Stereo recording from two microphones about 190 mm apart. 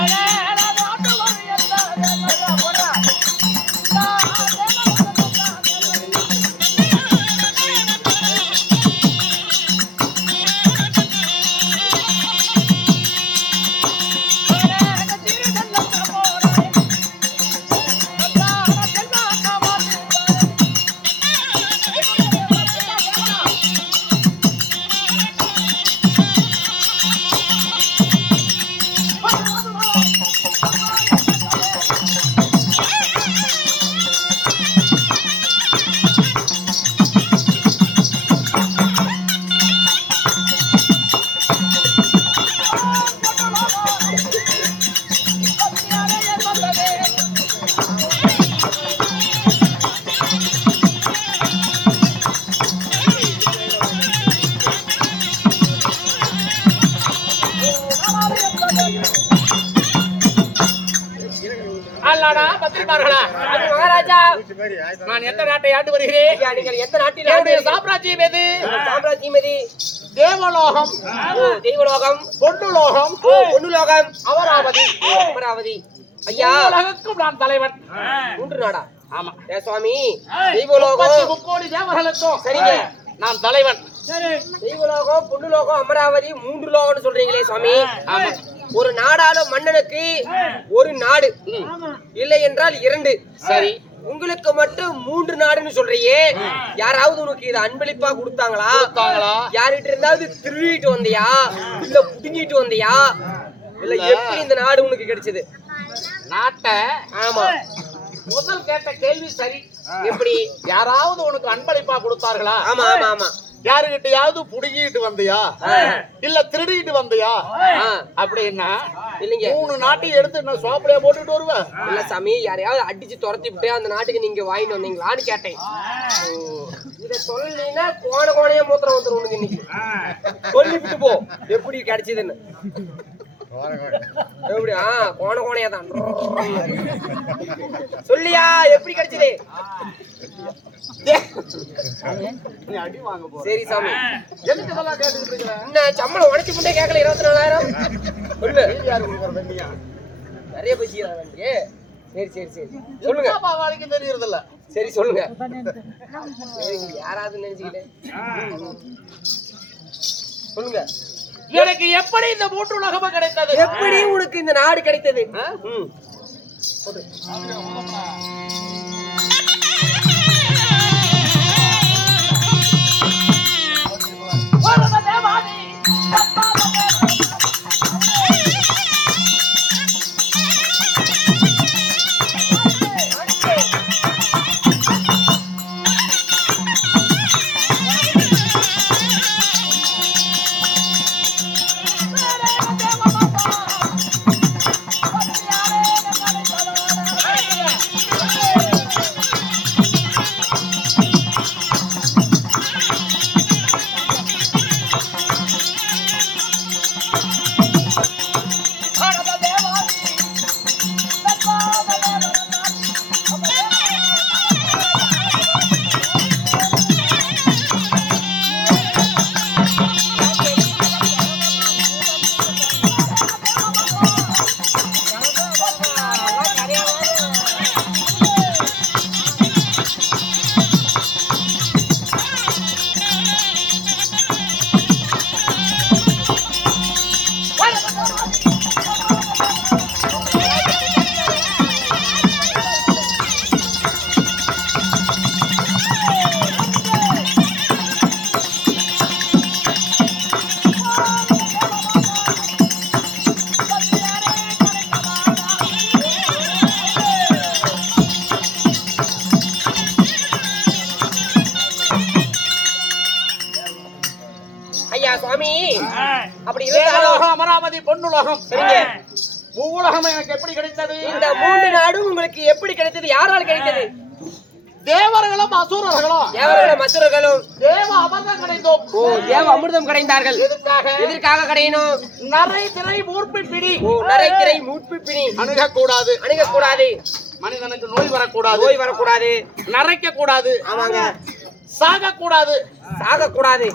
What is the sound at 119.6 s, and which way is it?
Speech, 10° left (ahead or behind).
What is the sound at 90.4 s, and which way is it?
A man's voice, 5° left (ahead or behind).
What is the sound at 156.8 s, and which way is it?
Speech, centre (ahead or behind).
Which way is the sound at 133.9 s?
40° right (ahead or behind).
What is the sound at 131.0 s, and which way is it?
Speech, 5° left (ahead or behind).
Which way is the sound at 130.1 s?
60° left (ahead or behind).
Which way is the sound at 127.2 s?
15° left (ahead or behind).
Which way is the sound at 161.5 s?
10° right (ahead or behind).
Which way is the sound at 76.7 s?
10° left (ahead or behind).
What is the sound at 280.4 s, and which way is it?
A man's voice, 20° left (ahead or behind).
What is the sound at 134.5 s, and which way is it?
Speech, 10° left (ahead or behind).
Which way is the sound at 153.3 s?
15° left (ahead or behind).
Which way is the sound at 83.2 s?
5° right (ahead or behind).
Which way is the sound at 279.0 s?
Centre (ahead or behind).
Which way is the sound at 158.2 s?
10° left (ahead or behind).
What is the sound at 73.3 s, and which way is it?
A man's voice, 5° right (ahead or behind).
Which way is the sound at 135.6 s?
10° left (ahead or behind).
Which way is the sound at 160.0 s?
Centre (ahead or behind).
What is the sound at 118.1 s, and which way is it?
Speech, 10° left (ahead or behind).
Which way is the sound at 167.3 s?
5° right (ahead or behind).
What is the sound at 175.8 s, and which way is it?
Music, 10° left (ahead or behind).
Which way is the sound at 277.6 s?
20° left (ahead or behind).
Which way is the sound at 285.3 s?
5° left (ahead or behind).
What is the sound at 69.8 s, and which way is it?
Speech, centre (ahead or behind).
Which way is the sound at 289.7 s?
10° right (ahead or behind).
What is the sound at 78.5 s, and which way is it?
A man's voice, 5° right (ahead or behind).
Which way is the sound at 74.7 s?
5° right (ahead or behind).